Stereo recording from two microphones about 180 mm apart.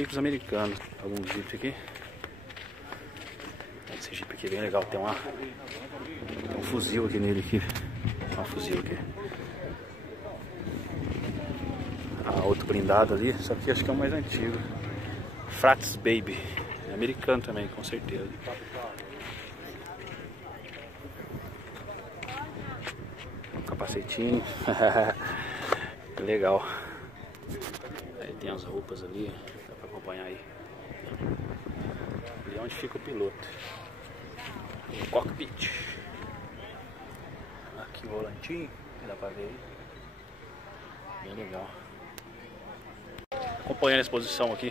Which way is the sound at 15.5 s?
10° right (ahead or behind).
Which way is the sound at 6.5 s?
10° right (ahead or behind).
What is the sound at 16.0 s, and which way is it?
Speech, 5° right (ahead or behind).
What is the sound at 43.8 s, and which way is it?
A man's voice, 5° right (ahead or behind).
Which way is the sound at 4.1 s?
Centre (ahead or behind).